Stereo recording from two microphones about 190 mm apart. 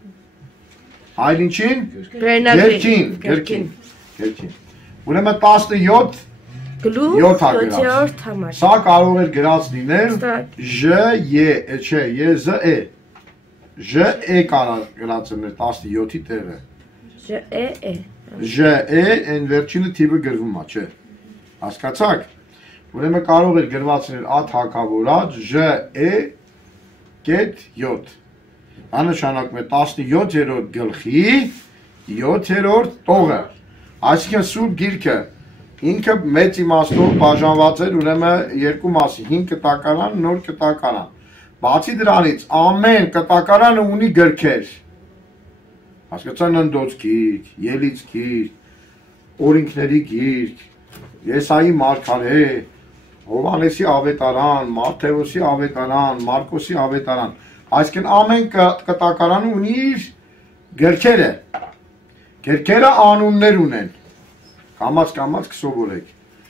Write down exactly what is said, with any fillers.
Այլինչին, երկին, երկին, երկին, ուրեմն տասնյոթ յոթ համար, սա կարող էր գրած լինել Ž, E, չէ, E, Z, E, Ž, E կարող գրած լինել տասնյոթի տեղը, Ž, E, E, Ž, E, են վերջինը թիվը գրվում է, չէ, հասկացաք, ուրեմն կարող էր գրված լինել A թագավորած Ž, E, կետ յոթ, անշանակում է տասնյոթերորդ գլխի յոթերորդ տողը, այսինքն Սուրբ Գիրքը ինքը մեծ իմաստով բաժանված էր ուրեմն երկու մասի, հին կտակարան, նոր կտակարան, բացի դրանից ամեն կտակարանը ունի գրքեր, հասկացան Ննդոց գիրք, Ելից գիրք, Օրինքների գիրք, Եսայի մարգարե, Հովհաննեսի ավետարան, Մատթեոսի ավետարան, Մարկոսի ավետարան, այսինքն ամեն կտակարանը ունի իր գրքերը, գրքերը անուններ ունեն, կամաց կամաց կսովորեք,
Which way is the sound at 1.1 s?
5° right (ahead or behind).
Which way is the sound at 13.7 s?
5° right (ahead or behind).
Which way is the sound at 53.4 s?
5° left (ahead or behind).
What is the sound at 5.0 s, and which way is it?
Speech, centre (ahead or behind).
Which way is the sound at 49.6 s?
15° left (ahead or behind).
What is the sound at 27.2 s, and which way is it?
Speech, 5° right (ahead or behind).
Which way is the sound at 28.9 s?
Centre (ahead or behind).